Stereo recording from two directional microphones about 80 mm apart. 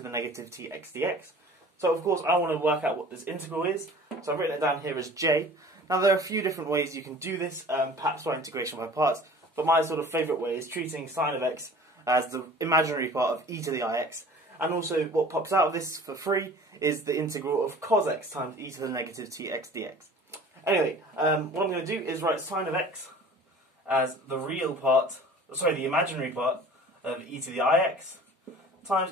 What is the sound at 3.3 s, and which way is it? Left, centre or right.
Speech, right.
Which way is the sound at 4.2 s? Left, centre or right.
Right.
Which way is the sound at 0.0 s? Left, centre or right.
Right.